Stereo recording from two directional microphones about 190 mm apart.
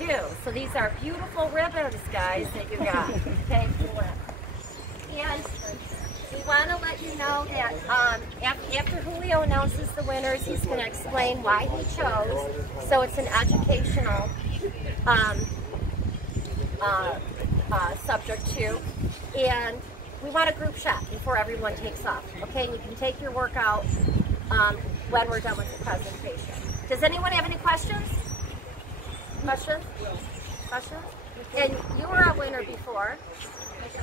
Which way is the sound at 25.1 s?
15° left (ahead or behind).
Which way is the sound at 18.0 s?
5° left (ahead or behind).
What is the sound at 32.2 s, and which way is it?
Speech, 15° left (ahead or behind).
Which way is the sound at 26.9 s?
10° left (ahead or behind).